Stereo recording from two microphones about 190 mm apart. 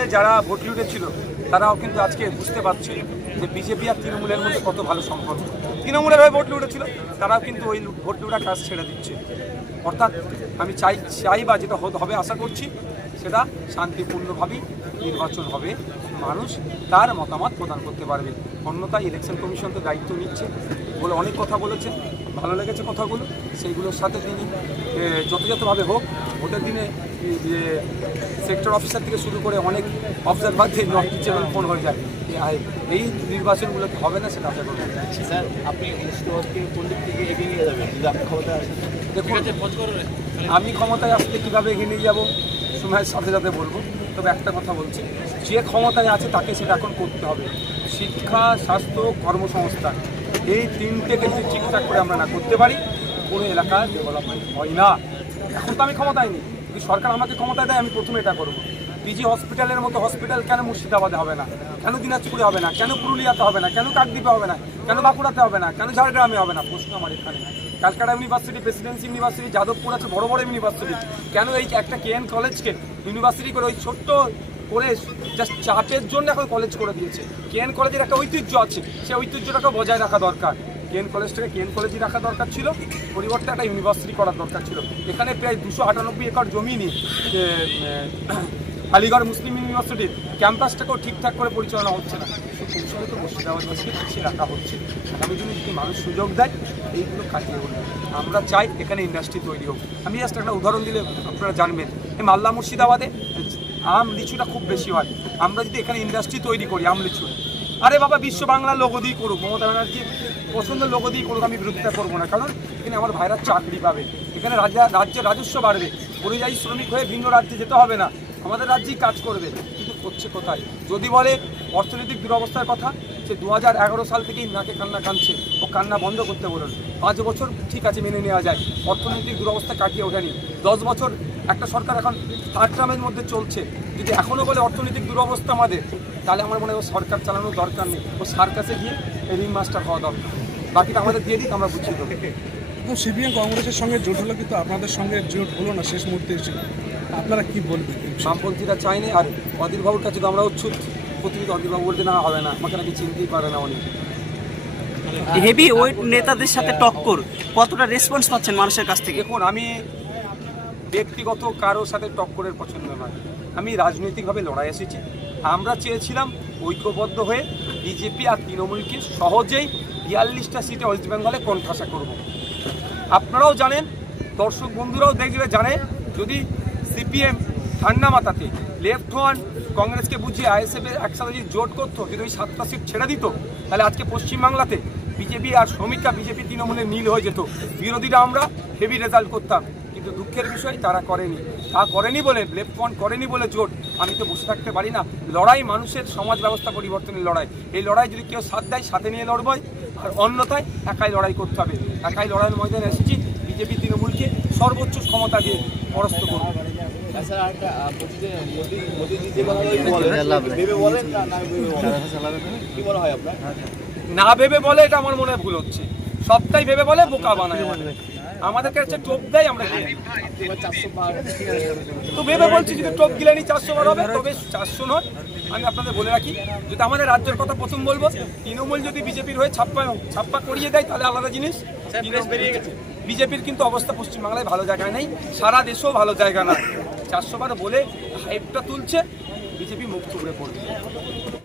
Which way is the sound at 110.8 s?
25° right (ahead or behind).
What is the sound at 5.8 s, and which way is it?
A man's voice, centre (ahead or behind).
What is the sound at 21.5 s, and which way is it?
A man's voice, 5° right (ahead or behind).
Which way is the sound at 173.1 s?
5° right (ahead or behind).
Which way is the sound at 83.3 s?
30° right (ahead or behind).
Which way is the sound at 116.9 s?
20° right (ahead or behind).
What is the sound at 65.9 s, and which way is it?
Speech, 30° right (ahead or behind).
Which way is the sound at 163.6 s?
5° right (ahead or behind).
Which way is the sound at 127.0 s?
25° right (ahead or behind).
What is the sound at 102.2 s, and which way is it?
Speech, centre (ahead or behind).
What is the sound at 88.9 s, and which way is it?
Speech, 25° right (ahead or behind).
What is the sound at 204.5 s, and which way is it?
Speech, 10° right (ahead or behind).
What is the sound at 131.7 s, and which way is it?
A man's voice, 25° right (ahead or behind).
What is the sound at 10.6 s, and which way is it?
A man's voice, centre (ahead or behind).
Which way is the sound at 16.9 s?
Centre (ahead or behind).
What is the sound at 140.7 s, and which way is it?
A man's voice, 30° right (ahead or behind).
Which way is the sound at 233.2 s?
5° right (ahead or behind).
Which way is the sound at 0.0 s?
Centre (ahead or behind).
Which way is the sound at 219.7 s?
15° right (ahead or behind).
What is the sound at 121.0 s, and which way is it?
A man's voice, 25° right (ahead or behind).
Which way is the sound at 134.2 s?
25° right (ahead or behind).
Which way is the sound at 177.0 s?
5° right (ahead or behind).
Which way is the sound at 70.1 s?
20° right (ahead or behind).